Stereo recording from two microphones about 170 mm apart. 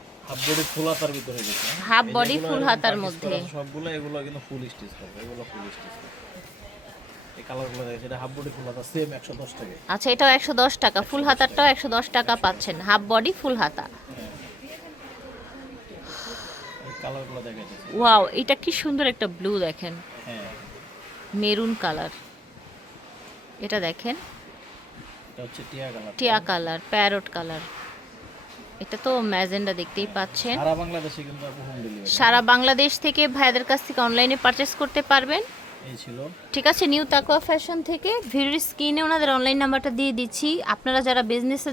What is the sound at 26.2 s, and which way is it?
A woman's voice, 10° right (ahead or behind).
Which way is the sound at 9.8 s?
15° right (ahead or behind).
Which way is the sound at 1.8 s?
10° right (ahead or behind).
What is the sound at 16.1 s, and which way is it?
Snort, 15° right (ahead or behind).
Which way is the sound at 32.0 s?
10° right (ahead or behind).